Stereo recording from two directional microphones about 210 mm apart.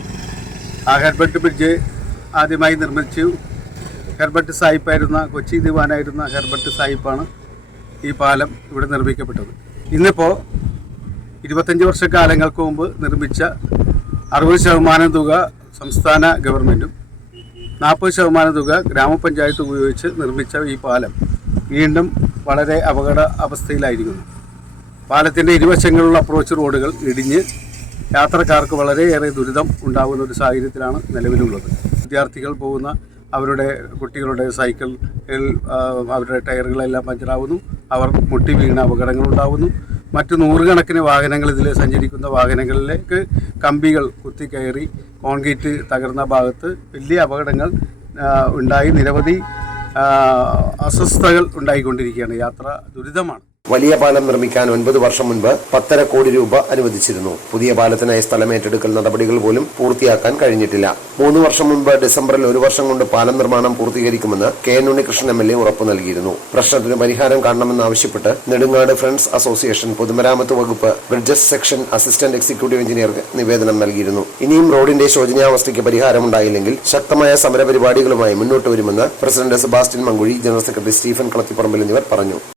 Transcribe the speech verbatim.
ആ Herbert bridge ആദ്യമായി നിർമ്മിച്ചു ഹെർബർട്ട് സാഹിബായിരുന്ന കൊച്ചി ദിവാനായിരുന്ന ഹെർബർട്ട് സാഹിബാണ് ഈ പാലം ഇവിടെ നിർമ്മിക്കപ്പെട്ടത്. ഇന്നിപ്പോൾ ഇരുപത്തഞ്ച് വർഷക്കാലങ്ങൾക്ക് മുമ്പ് നിർമ്മിച്ച അറുപത് ശതമാനം തുക സംസ്ഥാന ഗവൺമെൻറ്റും നാൽപ്പത് ശതമാനം തുക ഗ്രാമപഞ്ചായത്ത് ഉപയോഗിച്ച് നിർമ്മിച്ച ഈ പാലം വീണ്ടും വളരെ അപകട അവസ്ഥയിലായിരിക്കുന്നു. പാലത്തിൻ്റെ ഇരുവശങ്ങളിലുള്ള അപ്രോച്ച് റോഡുകൾ ഇടിഞ്ഞ് യാത്രക്കാർക്ക് വളരെയേറെ ദുരിതം ഉണ്ടാകുന്ന ഒരു സാഹചര്യത്തിലാണ് നിലവിലുള്ളത്. വിദ്യാർത്ഥികൾ പോകുന്ന അവരുടെ കുട്ടികളുടെ സൈക്കിൾ അവരുടെ ടയറുകളെല്ലാം പഞ്ചറാവുന്നു, അവർ മുട്ടി വീണ അപകടങ്ങളുണ്ടാകുന്നു. മറ്റ് നൂറുകണക്കിന് വാഹനങ്ങൾ ഇതിൽ സഞ്ചരിക്കുന്ന വാഹനങ്ങളിലേക്ക് കമ്പികൾ കുത്തിക്കയറി കോൺക്രീറ്റ് തകർന്ന ഭാഗത്ത് വലിയ അപകടങ്ങൾ ഉണ്ടായി നിരവധി അസ്വസ്ഥതകൾ ഉണ്ടായിക്കൊണ്ടിരിക്കുകയാണ്. യാത്ര ദുരിതമാണ്. വലിയ പാലം നിർമ്മിക്കാൻ ഒൻപത് വർഷം മുൻപ് പത്തര കോടി രൂപ അനുവദിച്ചിരുന്നു. പുതിയ പാലത്തിനായി സ്ഥലമേറ്റെടുക്കൽ നടപടികൾ പോലും പൂർത്തിയാക്കാൻ കഴിഞ്ഞിട്ടില്ല. മൂന്ന് വർഷം മുൻപ് ഡിസംബറിൽ ഒരു വർഷം കൊണ്ട് പാലം നിർമ്മാണം പൂർത്തീകരിക്കുമെന്ന് K N Unnikrishnan M L A ഉറപ്പു നൽകിയിരുന്നു. പ്രശ്നത്തിന് പരിഹാരം കാണണമെന്നാവശ്യപ്പെട്ട് നെടുങ്ങാട് ഫ്രണ്ട്സ് അസോസിയേഷൻ പൊതുമരാമത്ത് വകുപ്പ് ബ്രിഡ്ജസ് സെക്ഷൻ അസിസ്റ്റന്റ് എക്സിക്യൂട്ടീവ് എഞ്ചിനീയർക്ക് നിവേദനം നൽകിയിരുന്നു. ഇനിയും റോഡിന്റെ ശോചനീയാവസ്ഥയ്ക്ക് പരിഹാരമുണ്ടായില്ലെങ്കിൽ ശക്തമായ സമരപരിപാടികളുമായി മുന്നോട്ട് വരുമെന്ന് president Sebastian Mankuzhi, general secretary Stephen Kalathiparambil എന്നിവർ പറഞ്ഞു.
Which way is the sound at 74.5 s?
10° right (ahead or behind).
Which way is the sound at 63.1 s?
10° right (ahead or behind).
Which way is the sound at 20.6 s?
Centre (ahead or behind).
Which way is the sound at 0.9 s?
5° left (ahead or behind).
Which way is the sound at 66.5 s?
5° right (ahead or behind).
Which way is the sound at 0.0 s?
40° right (ahead or behind).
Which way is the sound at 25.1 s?
Centre (ahead or behind).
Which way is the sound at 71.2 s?
5° right (ahead or behind).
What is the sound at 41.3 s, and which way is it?
Speech, centre (ahead or behind).